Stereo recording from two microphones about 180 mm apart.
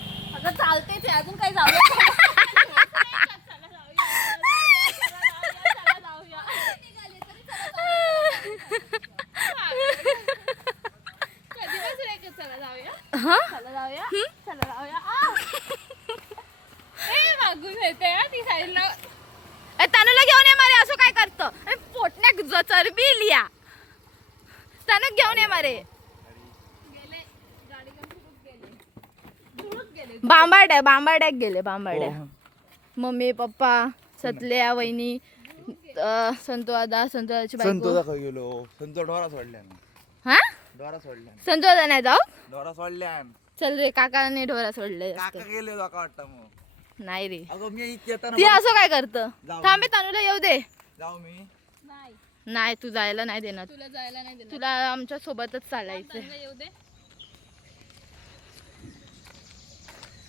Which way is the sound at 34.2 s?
5° left (ahead or behind).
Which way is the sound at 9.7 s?
5° left (ahead or behind).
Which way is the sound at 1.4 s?
5° right (ahead or behind).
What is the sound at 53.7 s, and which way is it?
Speech, 65° right (ahead or behind).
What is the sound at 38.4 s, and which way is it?
Speech, 65° left (ahead or behind).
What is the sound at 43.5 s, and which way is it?
A woman's voice, 30° right (ahead or behind).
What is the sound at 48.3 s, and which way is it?
A woman's voice, 10° left (ahead or behind).